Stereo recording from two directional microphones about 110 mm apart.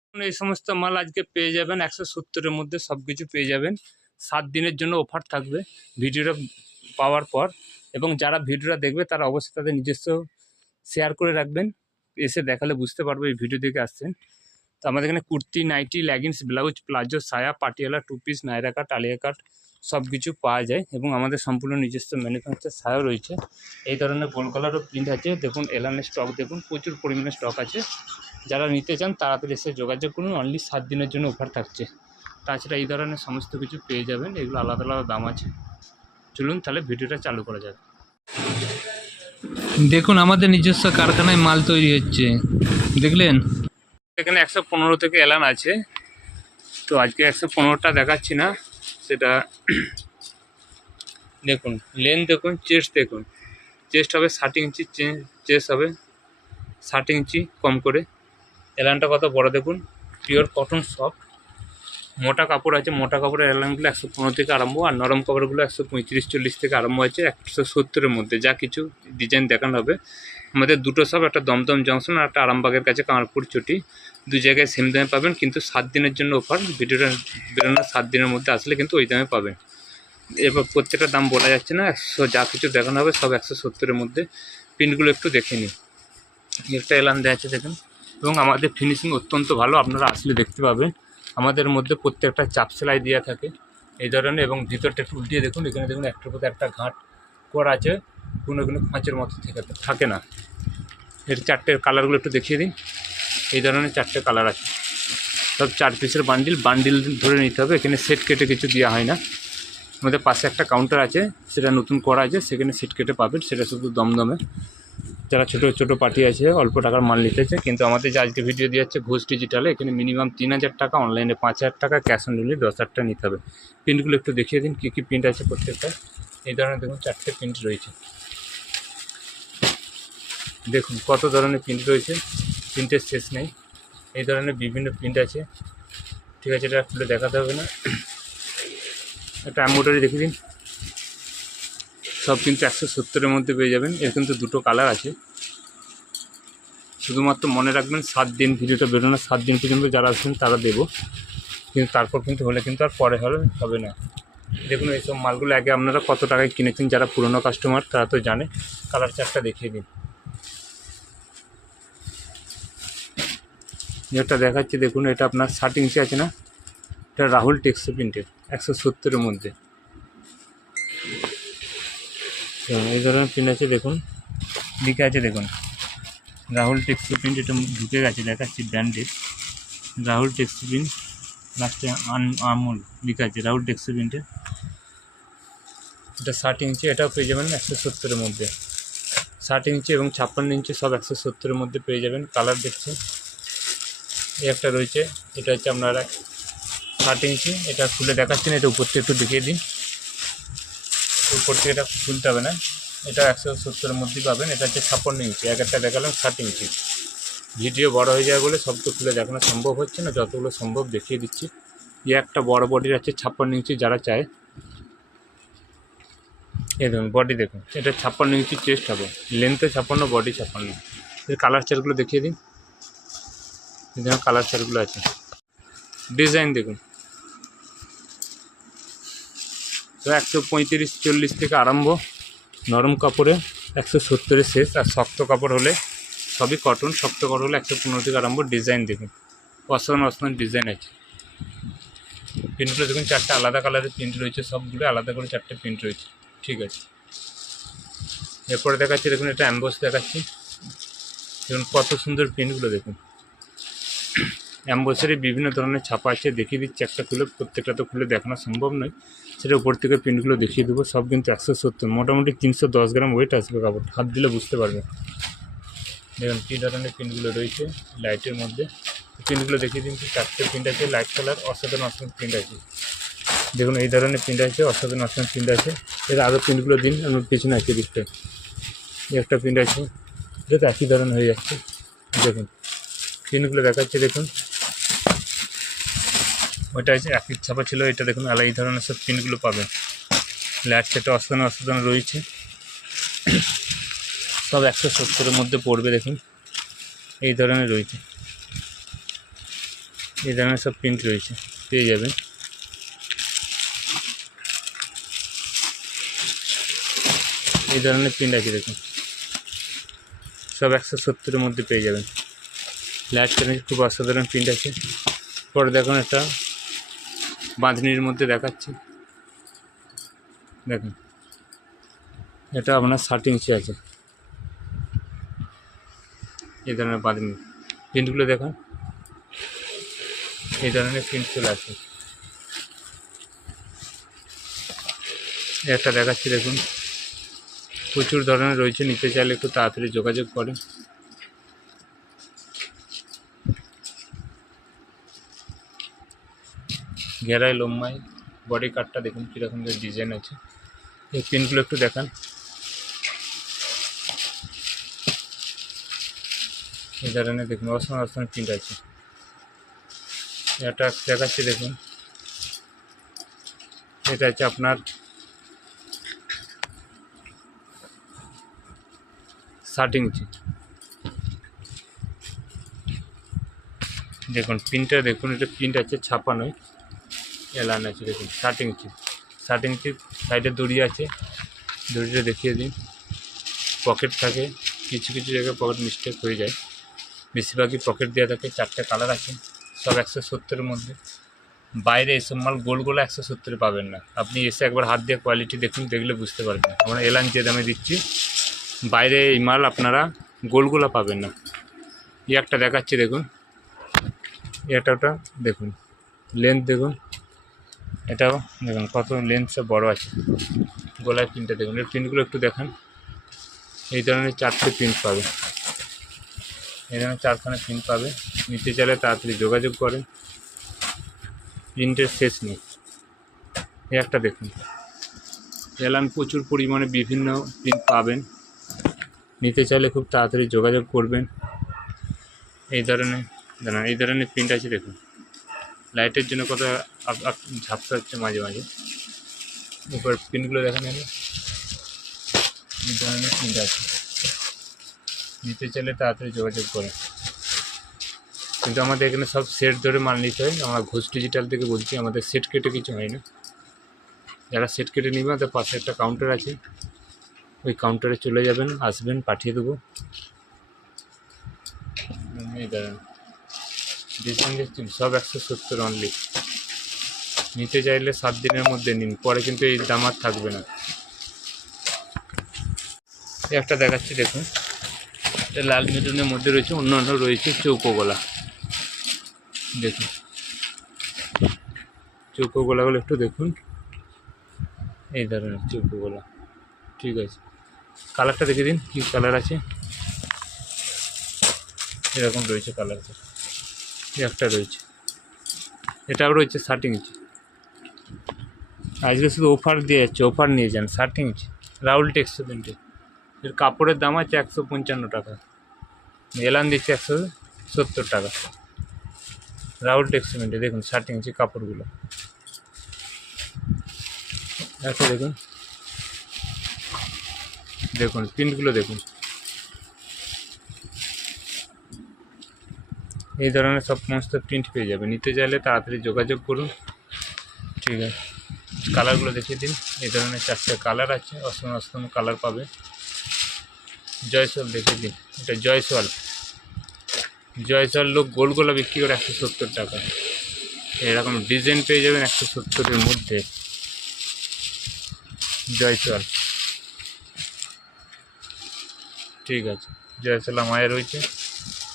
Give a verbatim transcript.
এই সমস্ত মাল আজকে পেয়ে যাবেন একশো সত্তরের মধ্যে সব কিছু পেয়ে যাবেন। সাত দিনের জন্য অফার থাকবে ভিডিওটা পাওয়ার পর, এবং যারা ভিডিওটা দেখবে তারা অবশ্যই তাদের নিজস্ব শেয়ার করে রাখবেন, এসে দেখালে বুঝতে পারবে এই ভিডিও দেখে আসছেন। তো আমাদের এখানে kurti, nightie, leggings, blouse, palazzo, সায়া, পাটিয়ালা, টু পিস, নাইরা কাট, আলিয়া কাট সব কিছু পাওয়া যায়, এবং আমাদের সম্পূর্ণ নিজস্ব ম্যানুফ্যাকচার সায়াও রয়েছে। এই ধরনের গোল কালারও প্রিন্ট আছে, দেখুন এলানের স্টক দেখুন প্রচুর পরিমাণে স্টক আছে। যারা নিতে চান তাড়াতাড়ি এসে যোগাযোগ করুন, অনলি সাত দিনের জন্য অফার থাকছে। তাছাড়া এই ধরনের সমস্ত কিছু পেয়ে যাবেন, এগুলো আলাদা আলাদা দাম আছে। চলুন তাহলে ভিডিওটা চালু করা যাবে। দেখুন আমাদের নিজস্ব কারখানায় মাল তৈরি হচ্ছে, দেখলেন এখানে একশো পনেরো থেকে এলান আছে। তো আজকে একশো পনেরোটা দেখাচ্ছি না, সেটা দেখুন লেন দেখুন, চেস্ট দেখুন, চেস্ট হবে ষাট ইঞ্চি, চেস্ট হবে ষাট ইঞ্চি কম করে। এলানটা কত বড় দেখুন, পিওর কটন সফট, মোটা কাপড় আছে। মোটা কাপড়ের এলানগুলো একশো পনেরো থেকে আরম্ভ, আর নরম কাপড়গুলো একশো পঁয়ত্রিশ চল্লিশ থেকে আরম্ভ আছে একশো সত্তরের মধ্যে। যা কিছু ডিজাইন দেখানো হবে আমাদের দুটো সব, একটা দমদম জংশন আর একটা আরামবাগের কাছে কামারপুর চটি, দু জায়গায় সেম দামে পাবেন, কিন্তু সাত দিনের জন্য অফার। ভিডিওটা বেরোনোর সাত দিনের মধ্যে আসলে কিন্তু ওই দামে পাবেন। এবার প্রত্যেকটা দাম বলা যাচ্ছে না, একশো যা কিছু দেখানো হবে সব একশো সত্তরের মধ্যে। প্রিন্টগুলো একটু দেখে নিন, একটা এলান দেওয়া আছে দেখুন, এবং আমাদের ফিনিশিং অত্যন্ত ভালো, আপনারা আসলে দেখতে পাবেন। আমাদের মধ্যে প্রত্যেকটা চাপ সেলাই দেওয়া থাকে এই ধরনের, এবং ভিতরটা একটু উল্টিয়ে দেখুন, এখানে দেখুন একটার মধ্যে একটা ঘাট করা আছে, কোনো কোনো খাঁচের মতো থেকে থাকে না। এর চারটে কালারগুলো একটু দেখিয়ে দিন, এই ধরনের চারটে কালার আছে, সব চার পিসের বান্ডিল, বান্ডিল ধরে নিতে হবে, এখানে সেট কেটে কিছু দেওয়া হয় না। আমাদের পাশে একটা কাউন্টার আছে, সেটা নতুন করা আছে, সেখানে সেট কেটে পাবেন, সেটা শুধু দমদমে। যারা ছোটো ছোটো পার্টি আছে অল্প টাকার মাল নিতেছে, কিন্তু আমাদের যে আজকে ভিডিও দিয়ে যাচ্ছে ঘোষ ডিজিটালে, এখানে মিনিমাম তিন হাজার টাকা, অনলাইনে পাঁচ হাজার টাকা, ক্যাশ অন ডেলিভারি দশ হাজার টাকা নিতে হবে। প্রিন্টগুলো একটু দেখিয়ে দিন কী কী প্রিন্ট আছে প্রত্যেকটা। এই ধরনের দেখুন চারটে প্রিন্ট রয়েছে, দেখুন কত ধরনের প্রিন্ট রয়েছে, প্রিন্টের শেষ নেই। এই ধরনের বিভিন্ন প্রিন্ট আছে, ঠিক আছে, এটা খুলে দেখাতে হবে না। একটা এমব্রয়ডারি দেখিয়ে দিন, সব কিন্তু একশো সত্তরের মধ্যে পেয়ে যাবেন। এর কিন্তু দুটো কালার আছে, শুধুমাত্র মনে রাখবেন সাত দিন, ভিডিওটা বেরোনোর সাত দিন পর্যন্ত যারা আসবেন তারা দেবো, কিন্তু তারপর কিন্তু হলে কিন্তু আর পরে হলে হবে না। দেখুন এইসব মালগুলো আগে আপনারা কত টাকায় কিনেছেন, যারা পুরনো কাস্টমার তারা তো জানে। কালার চারটা দেখিয়ে দিন, যেটা দেখাচ্ছি দেখুন, এটা আপনার ষাট ইঞ্চি আছে না, এটা রাহুল টেক্সো প্রিন্টের একশো সত্তরের মধ্যে। এই ধরনের প্রিন্ট আছে দেখুন, লিখে আছে দেখুন রাহুল টেক্সো প্রিন্ট, এটা ঢুকে গেছে দেখাচ্ছি ব্র্যান্ডেড রাহুল টেক্সো প্রিন্ট, লাস্টে আমুল লিখা আছে রাহুল টেক্সো প্রিন্টের। এটা ষাট ইঞ্চি, এটাও পেয়ে যাবেন একশো সত্তরের মধ্যে। ষাট ইঞ্চি এবং ছাপ্পান্ন ইঞ্চি সব একশো সত্তরের মধ্যে পেয়ে যাবেন। কালার দেখছেন, এই একটা রয়েছে, এটা হচ্ছে আপনারা ষাট ইঞ্চি, এটা খুলে দেখাচ্ছেন, এটা উপর থেকে একটু দেখিয়ে দিন, উপর থেকে এটা খুলতে হবে না, এটা একশো সত্তরের মধ্যেই পাবেন। এটা হচ্ছে ছাপ্পান্ন ইঞ্চি, এক একটা দেখালাম ষাট ইঞ্চি। ভিডিও বড় হয়ে যায় বলে সব তো খুলে দেখানো সম্ভব হচ্ছে না, যতগুলো সম্ভব দেখিয়ে দিচ্ছি। এই একটা বড় বডির আছে ছাপ্পান্ন ইঞ্চি, যারা চায় এই দেখুন বডি দেখুন, এটা ছাপ্পান্ন ইঞ্চি চেস্ট হবে, লেন্থে ছাপ্পান্ন, বডি ছাপ্পান্ন। এর কালার চার্টগুলো দেখিয়ে দিন, দেখুন কালার চার্টগুলো আছে, ডিজাইন দেখুন, তো একশো পঁয়ত্রিশ চল্লিশ থেকে আরম্ভ, নরম কাপড়ে একশো সত্তরের শেষ, আর শক্ত কাপড় হলে সবই কটন, শক্ত কাপড় হলে একশো পনেরো থেকে আরম্ভ। ডিজাইন দেখুন, অসাধারণ অসাধারণ ডিজাইন আছে। প্রিন্টগুলো দেখুন, চারটে আলাদা কালারের প্রিন্ট রয়েছে, সবগুলো আলাদা করে চারটে প্রিন্ট রয়েছে, ঠিক আছে। এরপরে দেখাচ্ছি দেখুন, এটা অ্যাম্বোস দেখাচ্ছি, দেখুন কত সুন্দর প্রিন্টগুলো দেখুন। অ্যাম্বোসেরই বিভিন্ন ধরনের ছাপা আছে, দেখিয়ে দিচ্ছি একটা খুলে, প্রত্যেকটা তো খুলে দেখানো সম্ভব নয়, সেটা উপর থেকে প্রিন্টগুলো দেখিয়ে দেবো। সব কিন্তু একশো সত্তর, মোটামুটি তিনশো দশ গ্রাম ওয়েট আসবে কাপড়, হাত দিলে বুঝতে পারবেন। দেখুন কী ধরনের প্রিন্টগুলো রয়েছে লাইটের মধ্যে, প্রিন্টগুলো দেখিয়ে দিন, চারটে প্রিন্ট আছে, লাইট কালার, অসাধারণ অসাধারণ প্রিন্ট আছে। দেখুন এই ধরনের প্রিন্ট আছে, অসাধারণ অসাধারণ প্রিন্ট আছে। এর আরও প্রিন্টগুলো দিন, আমি পিছনে আঁকিয়ে দিচ্ছি, একটা প্রিন্ট আছে, এটা তো একই ধরনের হয়ে যাচ্ছে। দেখুন চেনগুলো দেখাচ্ছে, দেখুন ওইটা একই ছাপা ছিল, এটা দেখুন আলাদা এই ধরনের সব চেনগুলো পাবেন। ল্যাট সেটা অস্তানো অস্তানো রয়েছে, সব একশো সত্তরের মধ্যে পড়বে। দেখুন এই ধরনের রয়েছে, এই ধরনের সব প্রিন্ট রয়েছে, পেয়ে যাবেন। এই ধরনের প্রিন্ট আছে দেখুন, সব একশো সত্তরের মধ্যে পেয়ে যাবেন। লাইট কালার খুব অসাধারণ প্রিন্ট আছে। পরে দেখুন একটা বাঁধনির মধ্যে দেখাচ্ছি, দেখুন এটা আপনার ষাট ইঞ্চি আছে। এই ধরনের বাঁধনি প্রিন্টগুলো দেখুন, এই ধরনের প্রিন্ট চলে আসে। একটা দেখাচ্ছি দেখুন, প্রচুর ধরনের রয়েছে, নিতে চাইলে একটু তাড়াতাড়ি যোগাযোগ করেন। ঘেরায় লম্বায় বডি কাটটা দেখুন কীরকম ডিজাইন আছে। এই প্রিন্টগুলো একটু দেখান। এই ধরনের দেখুন অসম অসম প্রিন্ট আছে। এটা দেখাচ্ছি দেখুন, এটা হচ্ছে আপনার ষাট ইঞ্চি। দেখুন প্রিন্টটা দেখুন, এটা প্রিন্ট আছে ছাপা নয়, এলান আছে দেখুন ষাট ইঞ্চি। ষাট ইঞ্চি সাইডে দড়ি আছে, দড়িটা দেখিয়ে দিন। পকেট থাকে, কিছু কিছু জায়গায় পকেট মিস্টেক হয়ে যায়, বেশিরভাগই পকেট দেওয়া থাকে। চারটে কালার আছে, সব একশো সত্তরের মধ্যে। বাইরে এসব মাল গোলগুলো একশো সত্তরে পাবেন না, আপনি এসে একবার হাত দিয়ে কোয়ালিটি দেখুন, দেখলে বুঝতে পারবেন। আমরা এলান যে দামে দিচ্ছি, বাইরে এই মাল আপনারা গোলগুলো পাবেন না। এই একটা দেখাচ্ছি দেখুন, এটা ওটা দেখুন লেন্থ দেখুন, এটাও দেখুন কত লেন্থ সব বড়ো আছে। গলায় প্রিন্টটা দেখুন, এর প্রিন্টগুলো একটু দেখান। এই ধরনের চারটে প্রিন্ট পাবে, এই ধরনের চারখানে প্রিন্ট পাবে। নিতে চাইলে তাড়াতাড়ি যোগাযোগ করেন, প্রিন্টের শেষ নেই। এই একটা দেখুন এলান, প্রচুর পরিমাণে বিভিন্ন প্রিন্ট পাবেন। নিতে চাইলে খুব তাড়াতাড়ি যোগাযোগ করবেন। এই ধরনের দাঁড়ান, এই ধরনের প্রিন্ট আছে দেখুন। লাইটের জন্য কত ঝাপসা হচ্ছে মাঝে মাঝে। এরপর প্রিন্টগুলো দেখেন, এই ধরনের প্রিন্ট আছে। নিতে চাইলে তাড়াতাড়ি যোগাযোগ করেন। কিন্তু আমাদের এখানে সব সেট ধরে মাল নিতে হয়। আমরা ঘোষ ডিজিটাল থেকে বলছি, আমাদের সেট কেটে কিছু হয় না। যারা সেট কেটে নেবে তাদের পাশে একটা কাউন্টার আছে, ওই কাউন্টারে চলে যাবেন, আসবেন, পাঠিয়ে দেবো। এই ধরেন ডিজাইন দেখছেন, সব একশো সত্তর অনলি। নিতে চাইলে সাত দিনের মধ্যে নিন, পরে কিন্তু এই দাম আর থাকবে না। একটা দেখাচ্ছি দেখুন, এটা লাল মেরুনের মধ্যে রয়েছে, অন্যান্য রয়েছে চৌকো গলা। দেখুন চৌকো গলাগুলো একটু দেখুন, এই ধরনের চৌকো গলা। ঠিক আছে, কালারটা দেখে দিন কী কালার আছে। এরকম রয়েছে কালারটা, একটা রয়েছে, এটাও রয়েছে ষাট ইঞ্চি। আজকে শুধু অফার দিয়ে যাচ্ছে, অফার নিয়ে যান। ষাট ইঞ্চি রাউল টেক্সো প্রিন্টে, এর কাপড়ের দাম আছে একশো পঞ্চান্ন টাকা, এলান দিচ্ছে একশো সত্তর টাকা। রাউল টেক্সো প্রিন্টে দেখুন ষাট ইঞ্চি কাপড়গুলো। আচ্ছা দেখুন, দেখুন প্রিন্টগুলো দেখুন, এই ধরনের সব সমস্ত প্রিন্ট পেয়ে যাবে। নিতে চাইলে তাড়াতাড়ি যোগাযোগ করুন। ঠিক আছে, কালারগুলো দেখিয়ে দিন। এই ধরনের চারটে কালার আছে, অসম অসম কালার পাবে। জয়সওয়াল দেখিয়ে দিন, এটা জয়সওয়াল। জয়সওয়াল লোক গোল গোলা বিক্রি করে একশো সত্তর টাকা। এরকম ডিজাইন পেয়ে যাবেন একশো সত্তরের মধ্যে। জয়সওয়াল, ঠিক আছে, জয়সওয়াল আমায় রয়েছে।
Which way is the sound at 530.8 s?
5° left (ahead or behind).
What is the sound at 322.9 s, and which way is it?
Speech, 85° left.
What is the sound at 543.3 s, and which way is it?
Speech, 40° right (ahead or behind).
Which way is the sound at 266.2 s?
10° left (ahead or behind).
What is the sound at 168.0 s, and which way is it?
Speech, 25° left (ahead or behind).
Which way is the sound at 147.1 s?
5° left (ahead or behind).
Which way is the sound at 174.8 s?
20° left (ahead or behind).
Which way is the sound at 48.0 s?
10° right (ahead or behind).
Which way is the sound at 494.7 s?
15° right (ahead or behind).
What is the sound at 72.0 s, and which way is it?
Speech, 5° right (ahead or behind).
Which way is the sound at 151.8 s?
20° left (ahead or behind).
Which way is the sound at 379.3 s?
15° left (ahead or behind).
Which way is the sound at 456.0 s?
20° right (ahead or behind).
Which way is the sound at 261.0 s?
90° left.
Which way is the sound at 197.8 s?
5° left (ahead or behind).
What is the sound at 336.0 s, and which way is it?
Speech, centre (ahead or behind).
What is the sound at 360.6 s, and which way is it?
Speech, 15° right (ahead or behind).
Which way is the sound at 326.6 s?
5° left (ahead or behind).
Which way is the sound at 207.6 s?
10° right (ahead or behind).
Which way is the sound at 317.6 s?
10° right (ahead or behind).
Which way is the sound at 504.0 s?
10° left (ahead or behind).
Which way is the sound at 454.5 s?
10° right (ahead or behind).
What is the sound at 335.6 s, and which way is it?
Speech, 5° right (ahead or behind).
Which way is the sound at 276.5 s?
45° left (ahead or behind).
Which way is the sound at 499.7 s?
90° left.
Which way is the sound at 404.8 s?
20° left (ahead or behind).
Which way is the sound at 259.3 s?
30° left (ahead or behind).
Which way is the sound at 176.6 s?
5° left (ahead or behind).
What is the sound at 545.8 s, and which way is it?
Speech, 35° right (ahead or behind).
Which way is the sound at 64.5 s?
Centre (ahead or behind).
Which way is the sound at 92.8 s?
10° left (ahead or behind).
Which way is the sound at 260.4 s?
75° left (ahead or behind).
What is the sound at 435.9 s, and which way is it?
Speech, centre (ahead or behind).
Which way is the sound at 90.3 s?
40° left (ahead or behind).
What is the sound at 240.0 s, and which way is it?
Speech, 5° left (ahead or behind).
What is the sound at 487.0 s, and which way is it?
Speech, 10° left (ahead or behind).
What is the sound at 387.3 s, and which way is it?
Speech, 10° right (ahead or behind).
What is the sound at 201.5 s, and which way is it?
Speech, 10° right (ahead or behind).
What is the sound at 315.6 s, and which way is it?
Speech, 35° right (ahead or behind).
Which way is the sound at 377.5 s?
5° left (ahead or behind).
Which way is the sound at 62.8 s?
35° right (ahead or behind).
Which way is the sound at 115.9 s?
90° left.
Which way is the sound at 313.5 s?
25° right (ahead or behind).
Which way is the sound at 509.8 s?
10° left (ahead or behind).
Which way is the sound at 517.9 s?
15° left (ahead or behind).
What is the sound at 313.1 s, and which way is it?
Speech, 45° right (ahead or behind).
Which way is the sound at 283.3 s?
35° left (ahead or behind).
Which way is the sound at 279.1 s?
25° left (ahead or behind).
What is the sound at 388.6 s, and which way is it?
Speech, 10° left (ahead or behind).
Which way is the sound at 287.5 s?
20° right (ahead or behind).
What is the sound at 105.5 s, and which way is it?
Speech, centre (ahead or behind).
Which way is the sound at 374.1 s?
5° right (ahead or behind).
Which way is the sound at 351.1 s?
15° right (ahead or behind).